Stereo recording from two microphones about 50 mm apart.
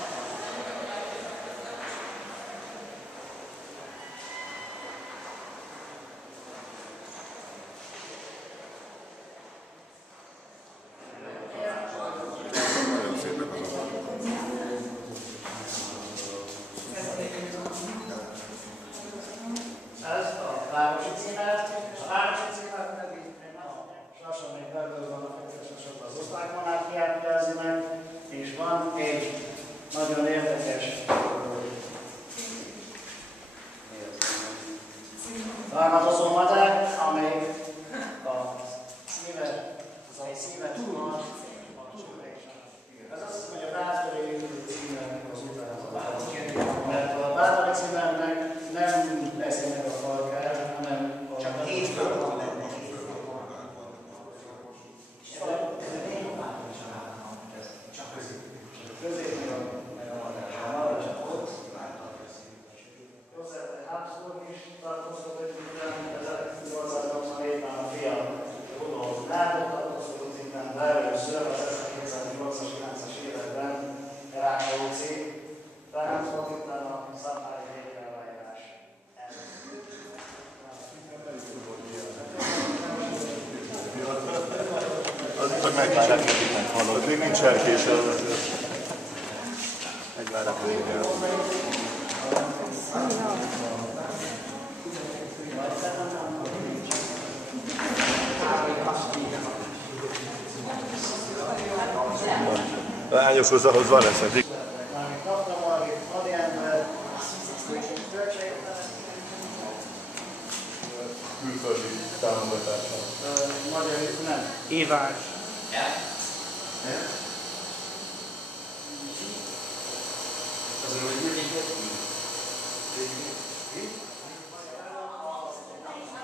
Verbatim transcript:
És van egy nagyon érdekes ragadozó madár, amely a szíve, az egy szíve túlnak, ez azt hiszem, hogy a Bátori címernek az utána, mert a Bátori címernek nem eszi meg a farkát, hanem csak hét fölött van ennek. Az még nincs elkéső. Egy várat végül. Lányos hozzához van ez eddig. Külföldi támogatása. Magyar nem. Évás. Azért, hogy mindig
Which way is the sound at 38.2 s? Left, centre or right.
Right.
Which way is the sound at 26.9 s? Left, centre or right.
Centre.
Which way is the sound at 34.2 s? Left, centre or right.
Left.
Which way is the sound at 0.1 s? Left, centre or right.
Right.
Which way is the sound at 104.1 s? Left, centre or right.
Right.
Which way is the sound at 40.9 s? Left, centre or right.
Centre.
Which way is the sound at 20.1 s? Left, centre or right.
Centre.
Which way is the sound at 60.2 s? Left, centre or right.
Centre.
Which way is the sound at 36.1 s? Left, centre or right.
Centre.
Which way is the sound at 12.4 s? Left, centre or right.
Right.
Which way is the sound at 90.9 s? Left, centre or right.
Right.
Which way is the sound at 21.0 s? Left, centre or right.
Centre.